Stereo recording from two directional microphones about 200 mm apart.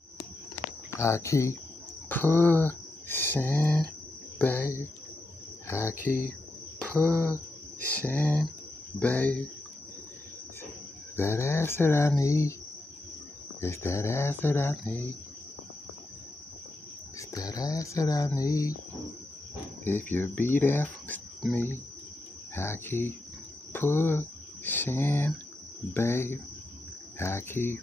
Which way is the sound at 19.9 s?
10° left (ahead or behind).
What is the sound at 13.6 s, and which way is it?
Speech, 10° left (ahead or behind).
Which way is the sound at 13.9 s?
15° left (ahead or behind).